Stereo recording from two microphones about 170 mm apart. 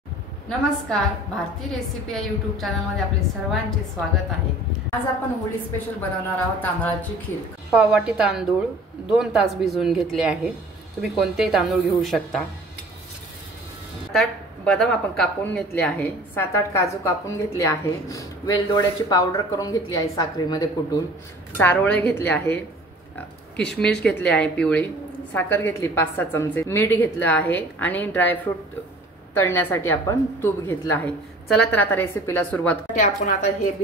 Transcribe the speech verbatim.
नमस्कार, भारतीय रेसिपी या यूट्यूब चॅनलमध्ये आपले सर्वांचे स्वागत आहे। आज आपण होळी स्पेशल बनवणार आहोत तांदळाची खीर। पाव वाटी तांदूळ दोन तास भिजवून घेतले आहे। तुम्ही कोणतेही तांदूळ घेऊ शकता। सात आठ बदाम आपण कापून घेतले आहे। सात आठ काजू कापून घेतले आहे। वेलदोड्याची पावडर करून घेतली आहे साखरेमध्ये कुटून। चारोळे घेतले आहे। किशमिश घेतले आहे पिवळी। साखर घेतली पाच सहा चमचे। मीठ घेतलं आहे आणि ड्रायफ्रूट तळण्यासाठी आपण तूप घेतलं आहे। चला तर आता रेसिपीला सुरुवात करूया। आपण आता हे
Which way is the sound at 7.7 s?
5° right (ahead or behind).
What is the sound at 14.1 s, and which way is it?
A woman's voice, centre (ahead or behind).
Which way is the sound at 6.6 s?
10° left (ahead or behind).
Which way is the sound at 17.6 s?
20° left (ahead or behind).